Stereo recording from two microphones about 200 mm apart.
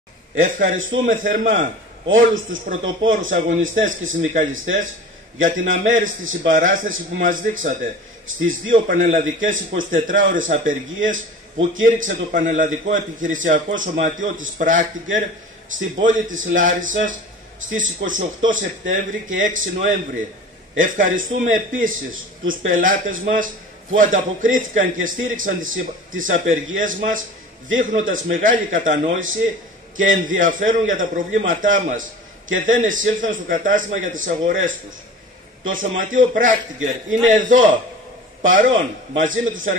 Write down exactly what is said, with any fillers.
Ευχαριστούμε θερμά όλους τους πρωτοπόρους αγωνιστές και συνδικαλιστές για την αμέριστη συμπαράσταση που μας δείξατε στις δύο πανελλαδικές εικοσιτετράωρες απεργίες που κήρυξε το Πανελλαδικό Επιχειρησιακό Σωματείο της Πράκτικερ στην πόλη της Λάρισσας στις είκοσι οκτώ Σεπτέμβρη και έξι Νοέμβρη. Ευχαριστούμε επίσης τους πελάτες μας που ανταποκρίθηκαν και στήριξαν τις απεργίες μας, δείχνοντας μεγάλη κατανόηση και ενδιαφέρον για τα προβλήματά μας και δεν εισήλθαν στο κατάστημα για τις αγορές τους. Το Σωματείο Πράκτικερ είναι εδώ, παρόν, μαζί με τους εργαζόμενους.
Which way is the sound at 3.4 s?
70° right (ahead or behind).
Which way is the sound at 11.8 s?
40° right (ahead or behind).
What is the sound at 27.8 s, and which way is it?
A man's voice, 40° right (ahead or behind).